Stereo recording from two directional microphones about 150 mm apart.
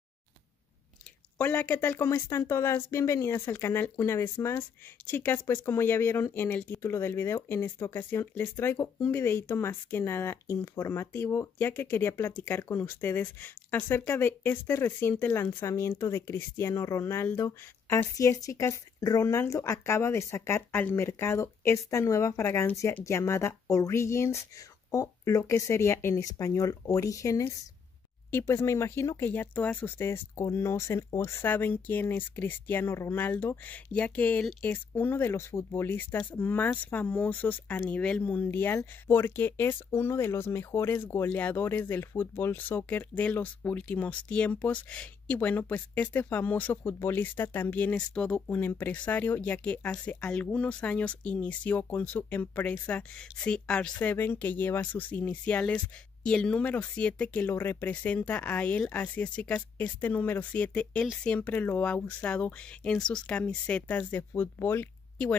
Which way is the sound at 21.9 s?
20° left (ahead or behind).